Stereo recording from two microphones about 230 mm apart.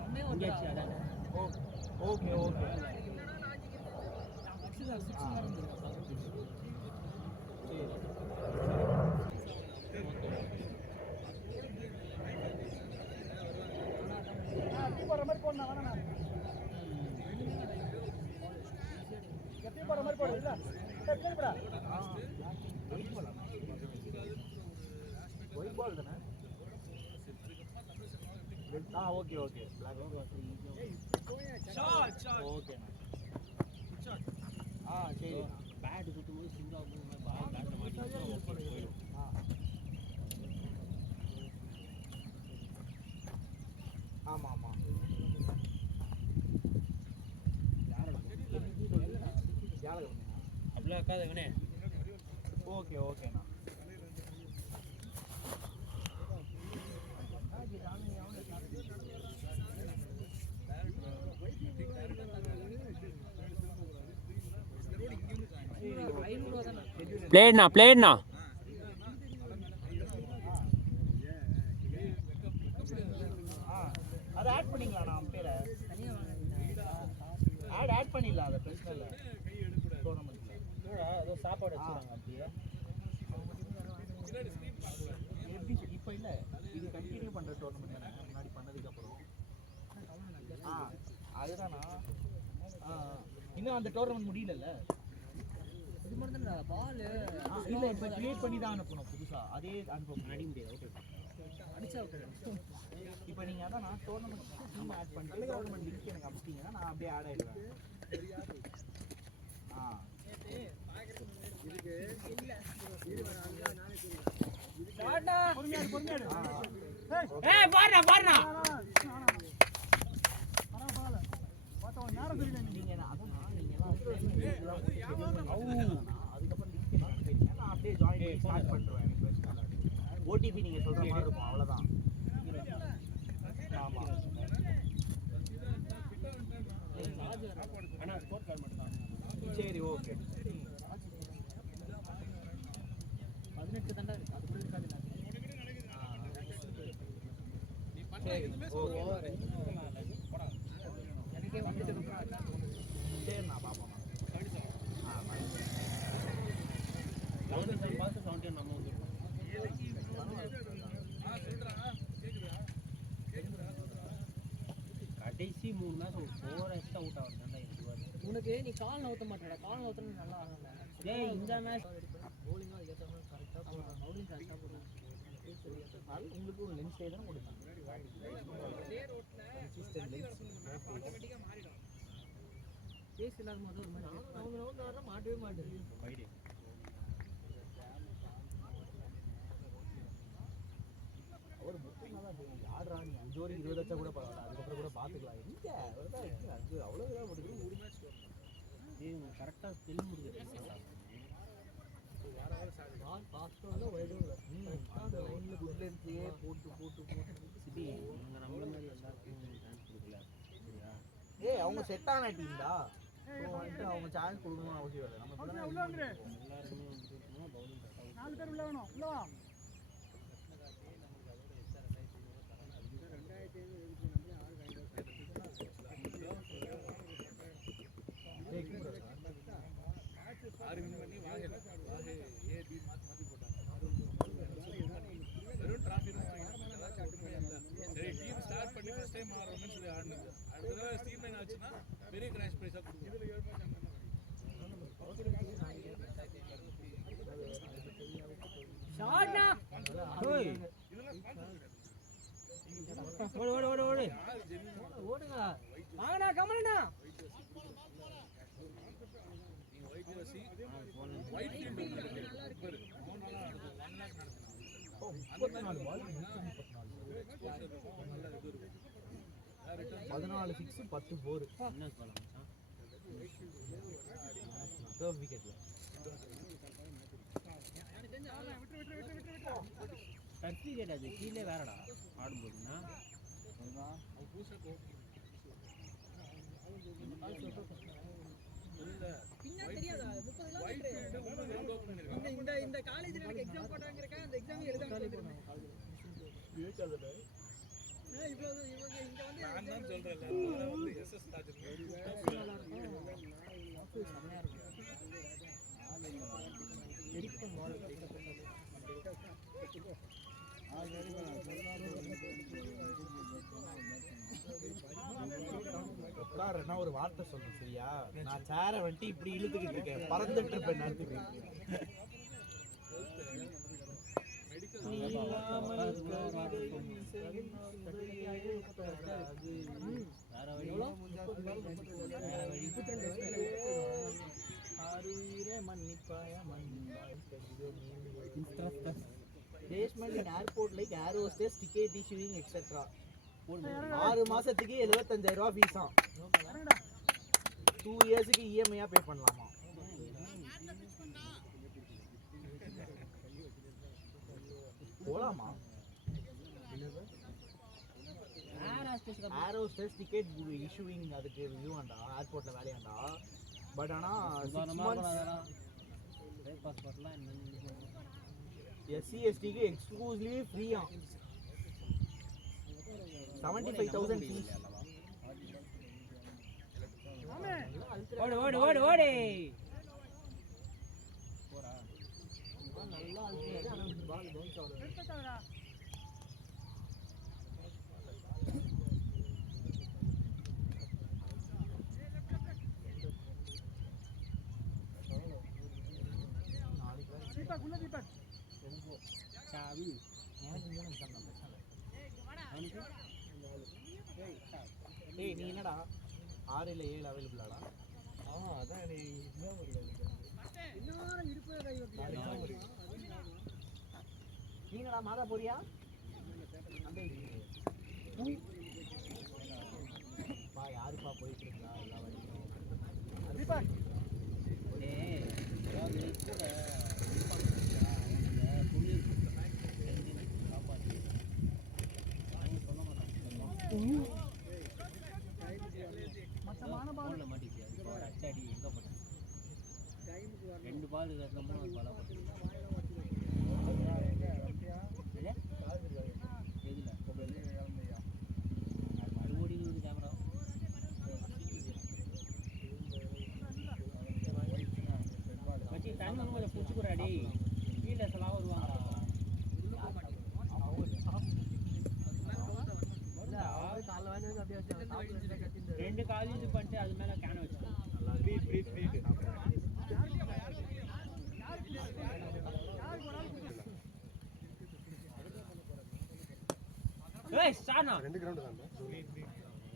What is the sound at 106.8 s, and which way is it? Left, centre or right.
Speech, right.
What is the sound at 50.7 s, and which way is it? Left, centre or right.
Speech, right.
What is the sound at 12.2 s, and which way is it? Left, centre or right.
Vehicle, right.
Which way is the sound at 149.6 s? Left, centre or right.
Right.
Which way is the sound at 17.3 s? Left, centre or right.
Right.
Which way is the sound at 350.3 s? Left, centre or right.
Centre.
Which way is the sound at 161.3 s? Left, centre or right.
Right.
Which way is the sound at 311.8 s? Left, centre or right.
Right.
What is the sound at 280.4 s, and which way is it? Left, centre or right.
Speech, right.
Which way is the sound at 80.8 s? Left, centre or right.
Right.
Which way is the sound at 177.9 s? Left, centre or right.
Right.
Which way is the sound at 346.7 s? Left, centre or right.
Right.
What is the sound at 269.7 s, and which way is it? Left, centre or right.
Speech, right.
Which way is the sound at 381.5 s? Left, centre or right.
Right.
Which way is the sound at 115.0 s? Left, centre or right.
Right.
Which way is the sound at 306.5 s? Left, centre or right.
Right.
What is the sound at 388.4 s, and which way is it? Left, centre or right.
Bird, right.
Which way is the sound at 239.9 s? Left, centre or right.
Right.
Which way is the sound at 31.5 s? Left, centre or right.
Right.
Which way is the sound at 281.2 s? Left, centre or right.
Right.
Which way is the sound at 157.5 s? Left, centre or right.
Right.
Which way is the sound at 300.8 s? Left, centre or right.
Right.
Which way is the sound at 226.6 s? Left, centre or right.
Right.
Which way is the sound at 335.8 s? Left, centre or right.
Right.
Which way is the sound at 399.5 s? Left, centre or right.
Right.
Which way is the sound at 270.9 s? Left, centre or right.
Right.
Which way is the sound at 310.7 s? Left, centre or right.
Right.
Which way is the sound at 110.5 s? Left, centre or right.
Right.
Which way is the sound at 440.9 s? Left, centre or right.
Right.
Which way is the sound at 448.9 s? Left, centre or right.
Right.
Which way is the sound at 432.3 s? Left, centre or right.
Right.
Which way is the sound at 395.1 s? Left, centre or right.
Right.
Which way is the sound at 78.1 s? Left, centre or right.
Right.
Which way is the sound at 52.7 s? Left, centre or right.
Right.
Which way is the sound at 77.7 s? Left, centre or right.
Right.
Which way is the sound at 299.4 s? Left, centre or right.
Right.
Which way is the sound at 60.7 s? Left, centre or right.
Right.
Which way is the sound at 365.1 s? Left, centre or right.
Right.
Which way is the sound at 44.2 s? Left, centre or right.
Right.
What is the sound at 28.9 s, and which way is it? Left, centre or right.
Speech, right.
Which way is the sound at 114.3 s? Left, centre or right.
Centre.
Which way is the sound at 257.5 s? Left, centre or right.
Left.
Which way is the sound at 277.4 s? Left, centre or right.
Right.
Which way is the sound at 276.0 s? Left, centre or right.
Right.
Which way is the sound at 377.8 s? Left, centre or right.
Right.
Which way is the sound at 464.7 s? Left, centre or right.
Right.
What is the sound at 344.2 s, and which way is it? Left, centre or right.
Speech, right.